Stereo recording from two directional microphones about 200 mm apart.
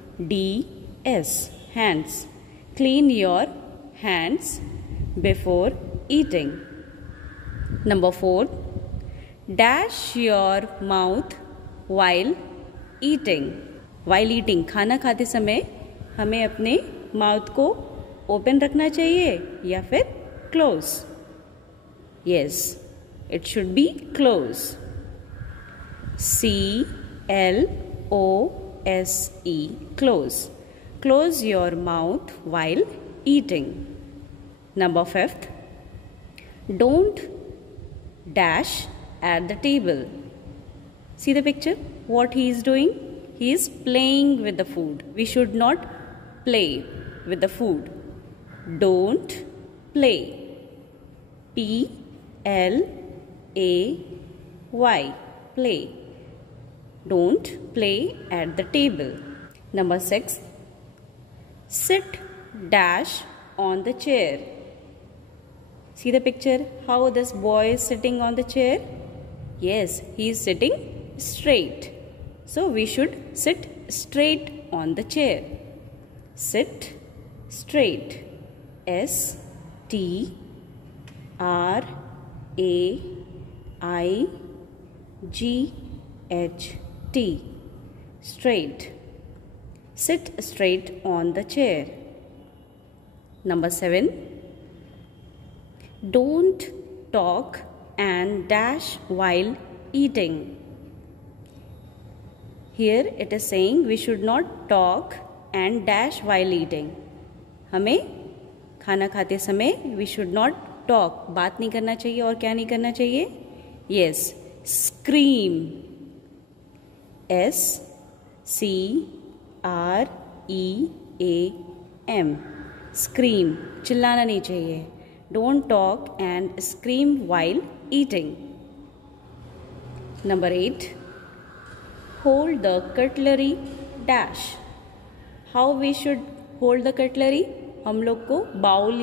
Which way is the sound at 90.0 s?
45° left (ahead or behind).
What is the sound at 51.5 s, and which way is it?
A woman's voice, 45° left (ahead or behind).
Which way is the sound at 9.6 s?
45° left (ahead or behind).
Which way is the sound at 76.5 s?
45° left (ahead or behind).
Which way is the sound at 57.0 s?
40° left (ahead or behind).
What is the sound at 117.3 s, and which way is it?
A woman's voice, 50° left (ahead or behind).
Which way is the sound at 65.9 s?
45° left (ahead or behind).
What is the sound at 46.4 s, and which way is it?
A woman's voice, 45° left (ahead or behind).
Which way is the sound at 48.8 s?
45° left (ahead or behind).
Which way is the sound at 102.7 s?
50° left (ahead or behind).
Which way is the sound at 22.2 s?
45° left (ahead or behind).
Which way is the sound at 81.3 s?
45° left (ahead or behind).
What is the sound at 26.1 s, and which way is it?
A woman's voice, 45° left (ahead or behind).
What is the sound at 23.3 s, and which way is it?
A woman's voice, 45° left (ahead or behind).